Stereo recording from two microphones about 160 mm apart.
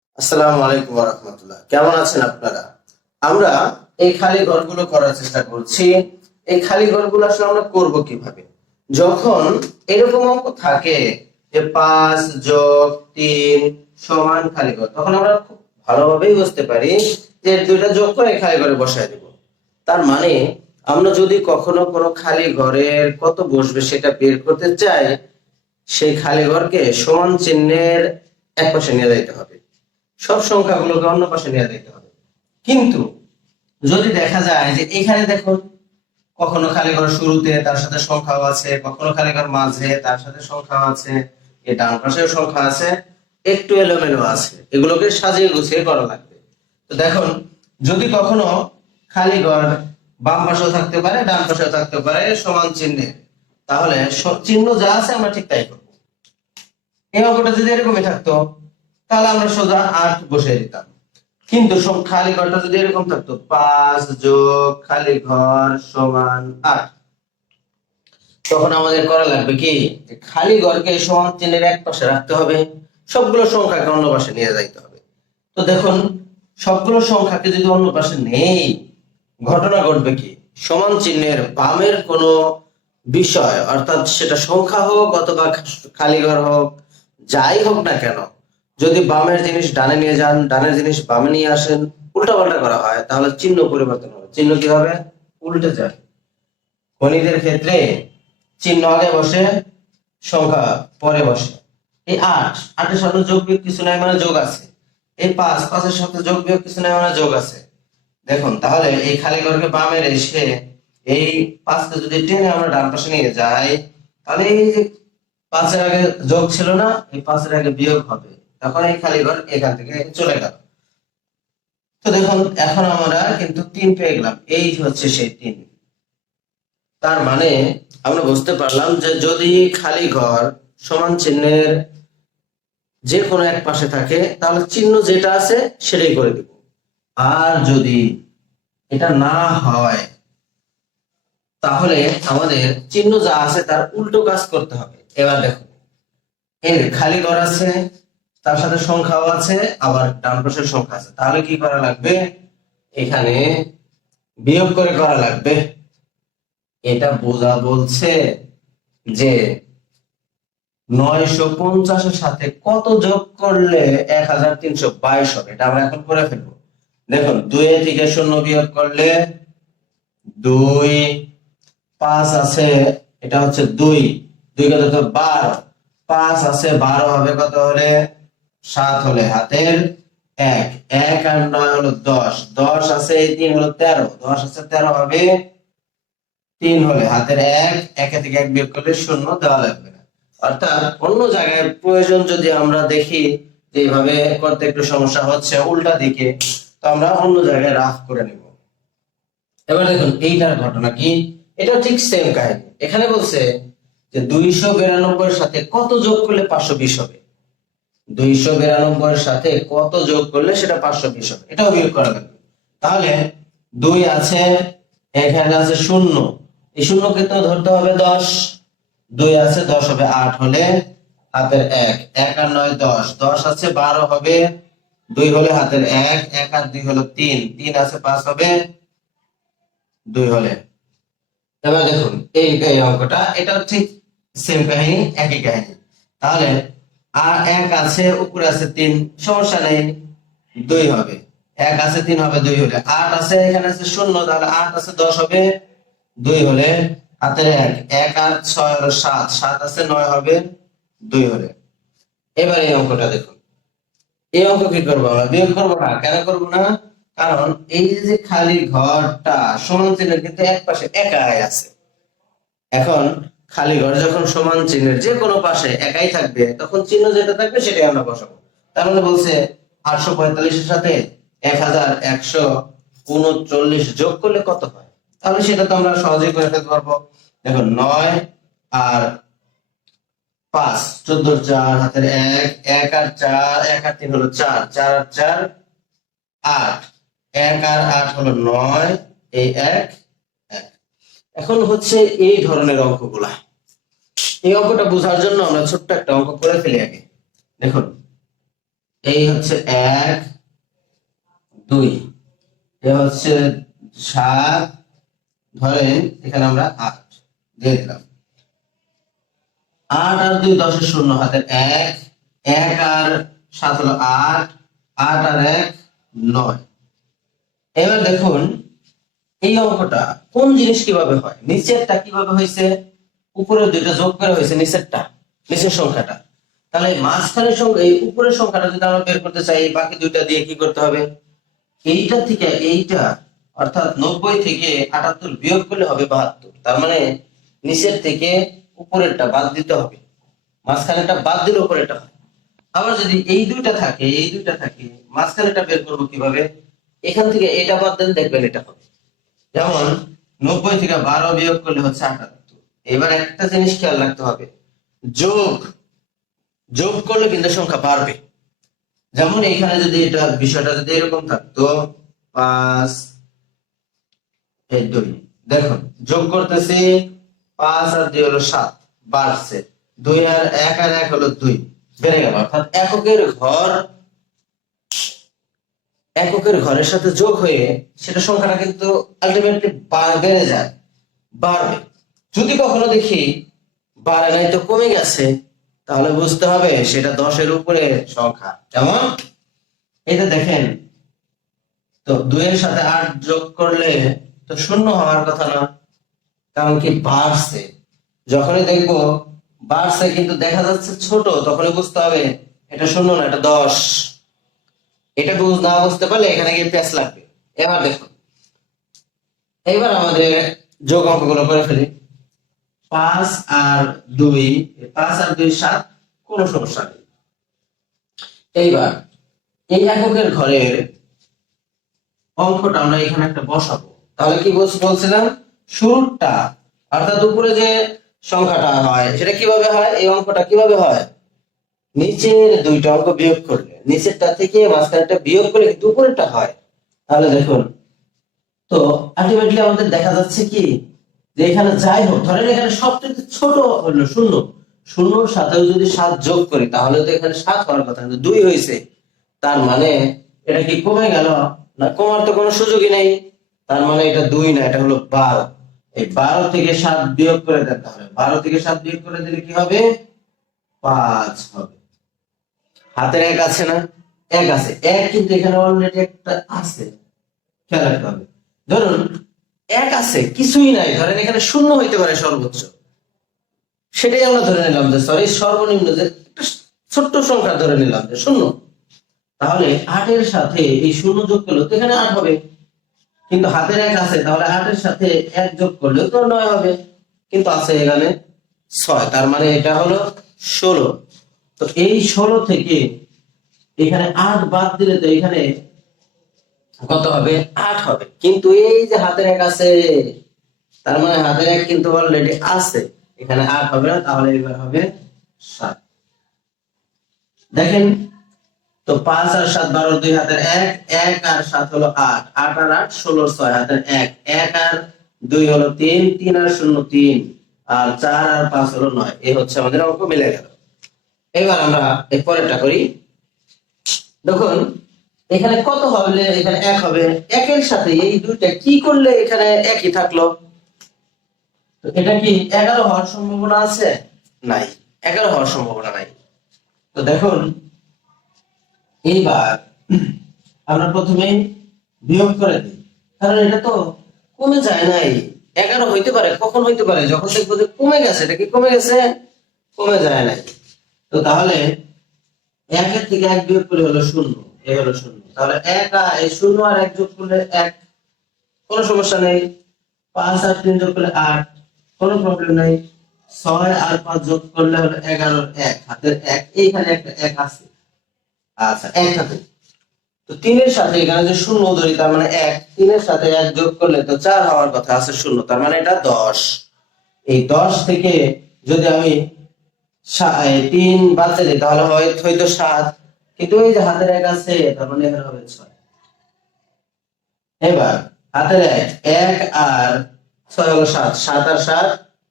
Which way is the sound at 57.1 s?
35° left (ahead or behind).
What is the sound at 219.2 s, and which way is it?
A man's voice, 45° left (ahead or behind).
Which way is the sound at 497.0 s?
35° left (ahead or behind).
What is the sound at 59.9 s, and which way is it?
Mantra, 40° left (ahead or behind).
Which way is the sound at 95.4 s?
30° left (ahead or behind).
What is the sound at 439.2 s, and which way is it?
Speech, 35° left (ahead or behind).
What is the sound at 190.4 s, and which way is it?
A man's voice, 45° left (ahead or behind).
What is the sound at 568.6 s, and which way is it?
A man's voice, 35° left (ahead or behind).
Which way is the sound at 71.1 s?
40° left (ahead or behind).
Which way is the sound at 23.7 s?
20° left (ahead or behind).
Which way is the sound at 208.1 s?
40° left (ahead or behind).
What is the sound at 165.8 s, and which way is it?
Speech, 40° left (ahead or behind).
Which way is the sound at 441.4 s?
35° left (ahead or behind).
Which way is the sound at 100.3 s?
40° left (ahead or behind).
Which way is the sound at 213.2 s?
45° left (ahead or behind).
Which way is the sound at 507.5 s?
30° left (ahead or behind).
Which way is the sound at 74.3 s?
35° left (ahead or behind).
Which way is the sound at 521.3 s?
40° left (ahead or behind).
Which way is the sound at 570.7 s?
30° left (ahead or behind).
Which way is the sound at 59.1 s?
45° left (ahead or behind).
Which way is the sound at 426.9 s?
40° left (ahead or behind).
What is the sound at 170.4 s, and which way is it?
Speech, 45° left (ahead or behind).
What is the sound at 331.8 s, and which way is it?
A man's voice, 40° left (ahead or behind).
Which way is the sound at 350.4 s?
40° left (ahead or behind).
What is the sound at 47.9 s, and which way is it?
A man's voice, 25° left (ahead or behind).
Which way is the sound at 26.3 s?
25° left (ahead or behind).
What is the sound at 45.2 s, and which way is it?
A man's voice, 30° left (ahead or behind).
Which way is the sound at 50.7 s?
35° left (ahead or behind).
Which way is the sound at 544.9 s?
40° left (ahead or behind).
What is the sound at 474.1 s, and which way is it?
A man's voice, 35° left (ahead or behind).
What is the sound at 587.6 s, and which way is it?
A man's voice, 35° left (ahead or behind).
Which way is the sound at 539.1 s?
40° left (ahead or behind).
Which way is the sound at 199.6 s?
40° left (ahead or behind).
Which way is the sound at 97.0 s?
30° left (ahead or behind).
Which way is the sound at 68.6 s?
40° left (ahead or behind).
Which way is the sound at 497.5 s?
40° left (ahead or behind).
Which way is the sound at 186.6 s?
40° left (ahead or behind).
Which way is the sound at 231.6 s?
40° left (ahead or behind).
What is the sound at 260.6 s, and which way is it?
A man's voice, 50° left (ahead or behind).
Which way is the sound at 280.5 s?
45° left (ahead or behind).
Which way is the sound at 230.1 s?
40° left (ahead or behind).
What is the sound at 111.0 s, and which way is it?
A man's voice, 35° left (ahead or behind).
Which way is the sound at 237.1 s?
45° left (ahead or behind).